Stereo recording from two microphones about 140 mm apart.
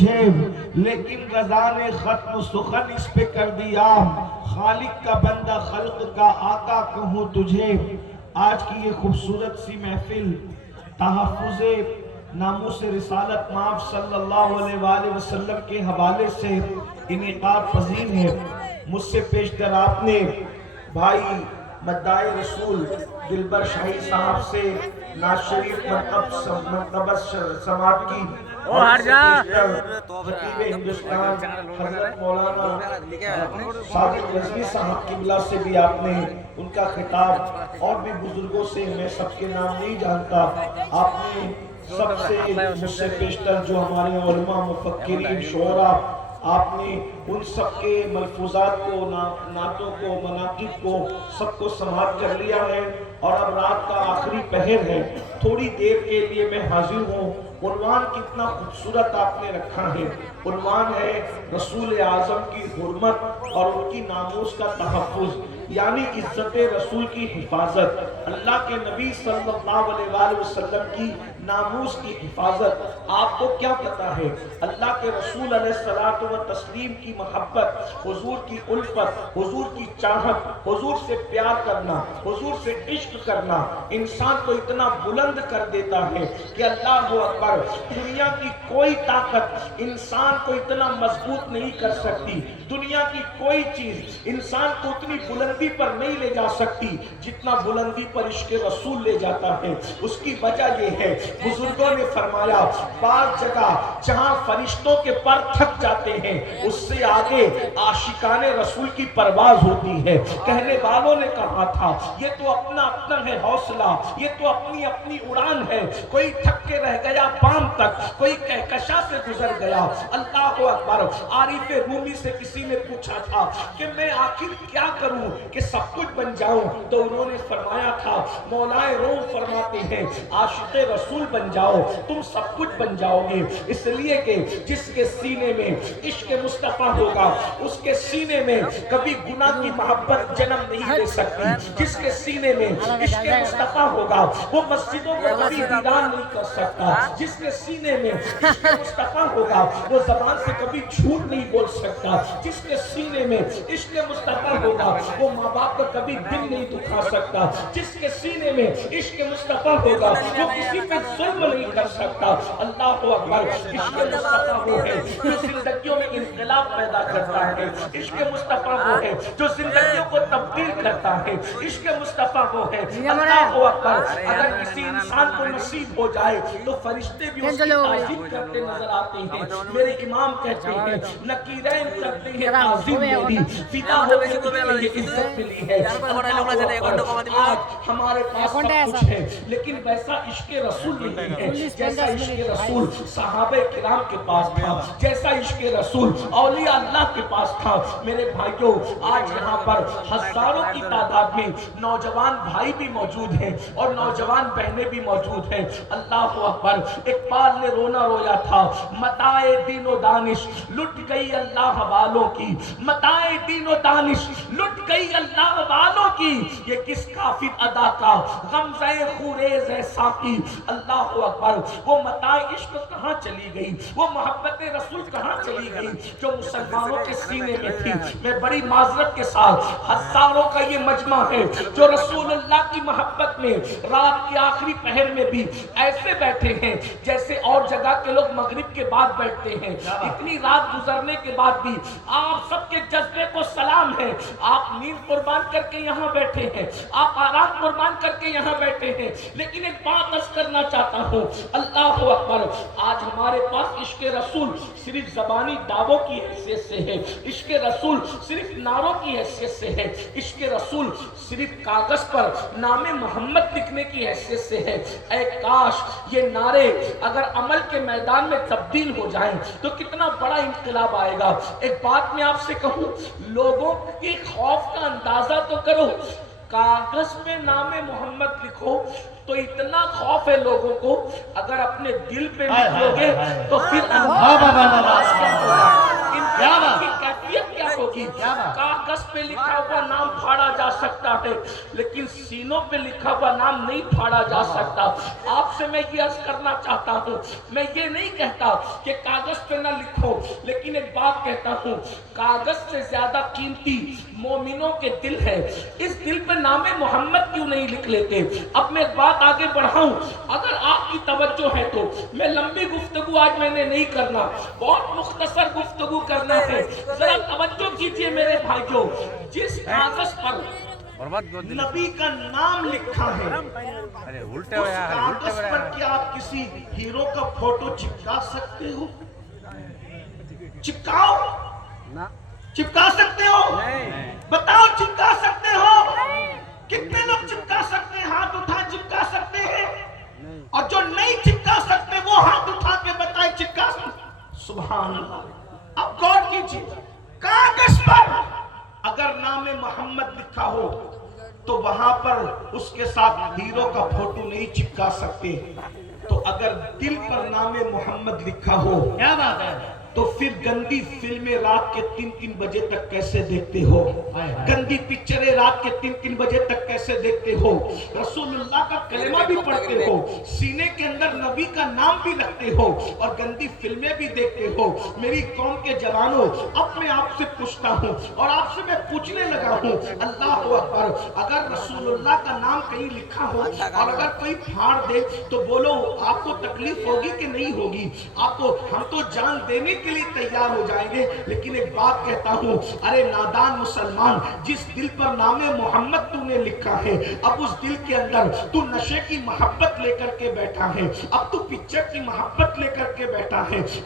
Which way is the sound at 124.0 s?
55° left (ahead or behind).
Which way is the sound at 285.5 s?
15° left (ahead or behind).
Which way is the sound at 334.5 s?
50° left (ahead or behind).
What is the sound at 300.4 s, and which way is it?
A man's voice, 55° left (ahead or behind).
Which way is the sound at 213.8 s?
55° left (ahead or behind).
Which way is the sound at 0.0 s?
55° left (ahead or behind).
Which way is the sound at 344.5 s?
30° left (ahead or behind).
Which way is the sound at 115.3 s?
60° left (ahead or behind).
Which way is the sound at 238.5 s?
45° left (ahead or behind).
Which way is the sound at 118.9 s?
55° left (ahead or behind).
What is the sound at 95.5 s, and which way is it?
A man's voice, 55° left (ahead or behind).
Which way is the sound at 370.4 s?
85° left.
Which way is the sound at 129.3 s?
45° left (ahead or behind).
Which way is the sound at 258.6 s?
40° left (ahead or behind).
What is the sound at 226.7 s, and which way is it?
A woman's voice, 35° left (ahead or behind).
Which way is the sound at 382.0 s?
70° left (ahead or behind).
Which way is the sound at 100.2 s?
55° left (ahead or behind).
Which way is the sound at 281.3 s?
45° left (ahead or behind).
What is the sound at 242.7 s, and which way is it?
A man's voice, 45° left (ahead or behind).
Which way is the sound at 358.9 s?
90° left.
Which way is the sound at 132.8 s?
60° left (ahead or behind).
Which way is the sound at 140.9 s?
35° right (ahead or behind).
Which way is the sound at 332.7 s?
50° left (ahead or behind).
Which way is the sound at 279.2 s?
55° left (ahead or behind).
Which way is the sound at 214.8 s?
55° left (ahead or behind).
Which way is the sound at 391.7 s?
70° left (ahead or behind).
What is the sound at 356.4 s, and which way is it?
A man's voice, 90° left.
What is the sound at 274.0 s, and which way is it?
A man's voice, 40° left (ahead or behind).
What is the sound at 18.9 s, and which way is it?
A man's voice, 55° left (ahead or behind).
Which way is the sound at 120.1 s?
55° left (ahead or behind).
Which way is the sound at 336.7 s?
50° left (ahead or behind).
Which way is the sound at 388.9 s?
75° left (ahead or behind).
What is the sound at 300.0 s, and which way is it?
Speech, 70° left (ahead or behind).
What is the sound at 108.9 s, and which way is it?
Speech, 50° left (ahead or behind).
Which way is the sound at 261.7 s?
30° left (ahead or behind).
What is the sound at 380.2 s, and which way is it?
Chuckle, 75° left (ahead or behind).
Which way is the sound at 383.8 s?
70° left (ahead or behind).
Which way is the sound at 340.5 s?
50° left (ahead or behind).